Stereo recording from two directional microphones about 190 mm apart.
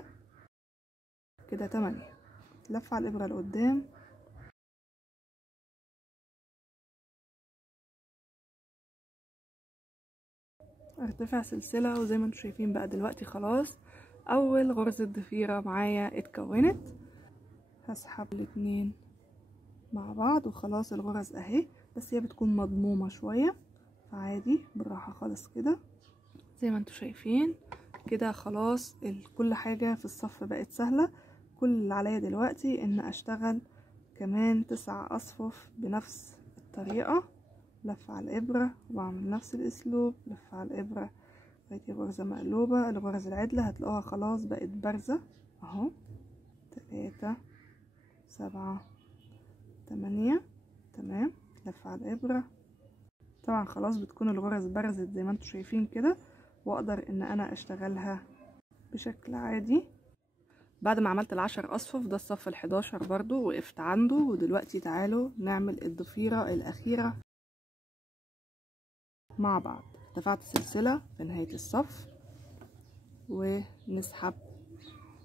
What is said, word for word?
كده تمانية. لف على الابرة لقدام ارتفع سلسلة، وزي ما انتم شايفين بقى دلوقتي خلاص اول غرزة ضفيرة معايا اتكونت. هسحب الاتنين مع بعض وخلاص الغرز اهي، بس هي بتكون مضمومة شوية فعادي بالراحة خالص كده زي ما انتم شايفين كده. خلاص كل حاجة في الصف بقت سهلة. كل اللي عليا دلوقتي ان اشتغل كمان تسع اصفف بنفس الطريقة، لف على الابرة وبعمل نفس الاسلوب، لف على الابرة لغاية غرزة مقلوبة. الغرز العدلة هتلاقوها خلاص بقت بارزة اهو. تلاتة سبعة تمانية تمام. لف على الابرة، طبعا خلاص بتكون الغرز برزت زي ما انتم شايفين كده، واقدر ان انا اشتغلها بشكل عادي. بعد ما عملت العشر اصفف ده الصف الحداشر برضو وقفت عنده، ودلوقتي تعالوا نعمل الضفيرة الاخيرة مع بعض. دفعت سلسلة في نهاية الصف ونسحب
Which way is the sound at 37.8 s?
15° left (ahead or behind).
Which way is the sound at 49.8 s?
15° left (ahead or behind).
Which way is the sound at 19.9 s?
25° left (ahead or behind).